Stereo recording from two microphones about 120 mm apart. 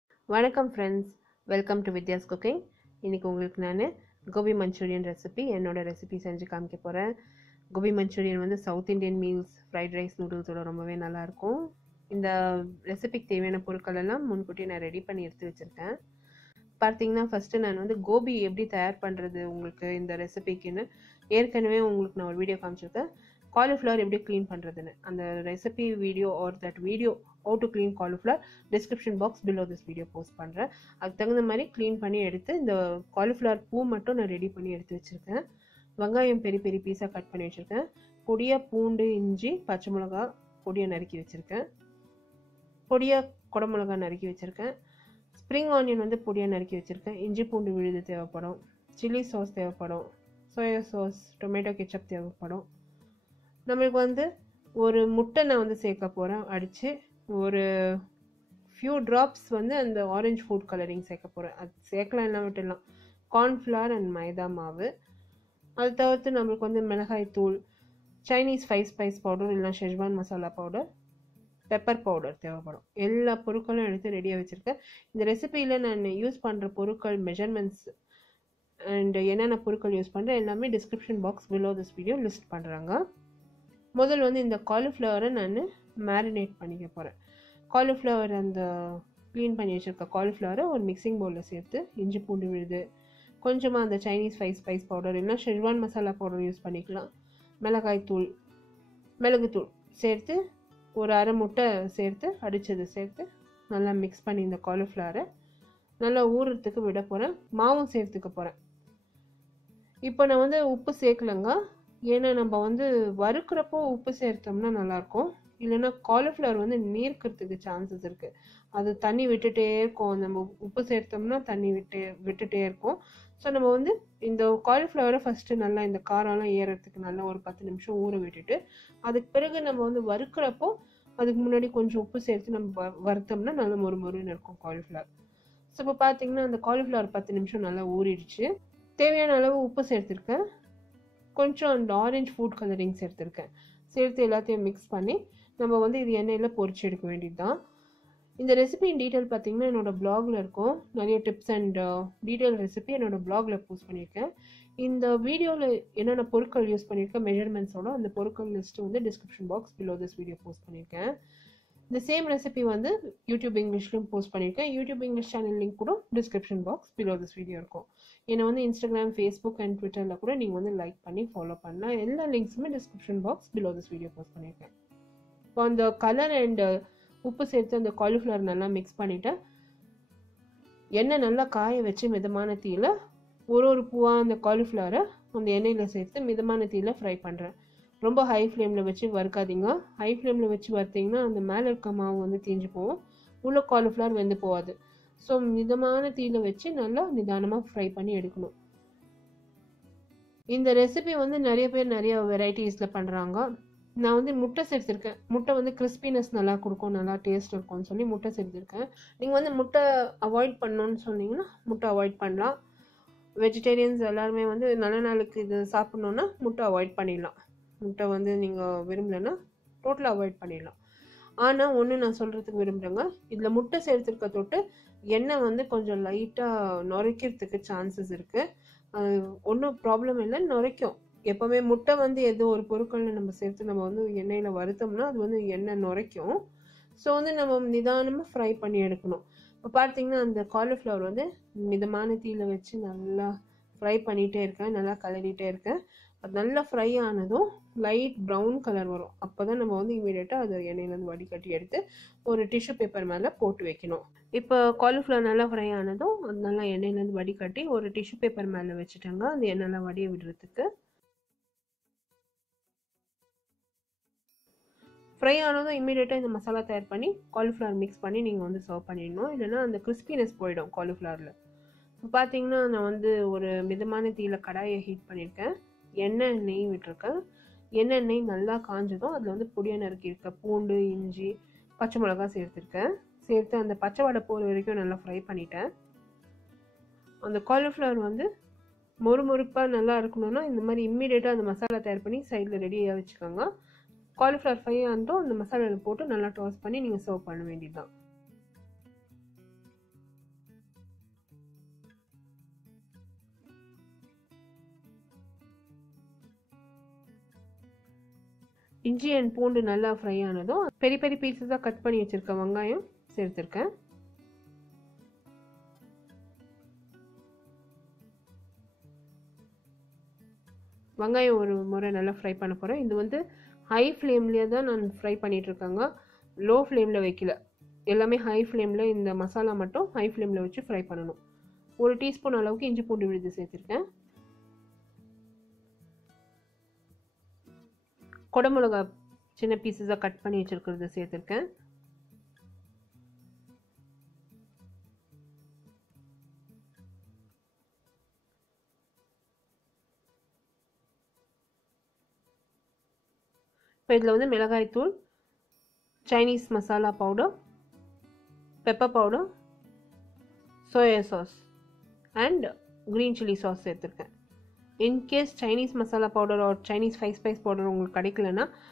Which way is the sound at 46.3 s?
30° right (ahead or behind).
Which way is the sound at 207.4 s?
35° right (ahead or behind).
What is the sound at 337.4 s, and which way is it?
Music, centre (ahead or behind).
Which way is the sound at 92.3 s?
30° right (ahead or behind).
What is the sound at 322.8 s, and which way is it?
A woman's voice, 15° right (ahead or behind).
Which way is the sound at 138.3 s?
30° right (ahead or behind).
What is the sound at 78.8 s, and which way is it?
Speech, 30° right (ahead or behind).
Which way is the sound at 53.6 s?
30° right (ahead or behind).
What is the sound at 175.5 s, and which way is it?
A woman's voice, 40° right (ahead or behind).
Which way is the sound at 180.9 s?
30° right (ahead or behind).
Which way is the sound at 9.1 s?
10° right (ahead or behind).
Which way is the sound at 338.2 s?
5° right (ahead or behind).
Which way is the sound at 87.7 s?
40° right (ahead or behind).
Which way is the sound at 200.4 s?
35° right (ahead or behind).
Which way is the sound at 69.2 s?
25° right (ahead or behind).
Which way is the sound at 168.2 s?
35° right (ahead or behind).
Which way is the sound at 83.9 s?
40° right (ahead or behind).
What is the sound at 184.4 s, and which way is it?
A woman's voice, 40° right (ahead or behind).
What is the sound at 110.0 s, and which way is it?
Speech, 30° right (ahead or behind).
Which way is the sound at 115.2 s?
30° right (ahead or behind).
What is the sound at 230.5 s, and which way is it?
A woman's voice, 25° right (ahead or behind).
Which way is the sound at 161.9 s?
35° right (ahead or behind).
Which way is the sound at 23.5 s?
25° right (ahead or behind).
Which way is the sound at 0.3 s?
5° right (ahead or behind).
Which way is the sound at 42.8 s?
35° right (ahead or behind).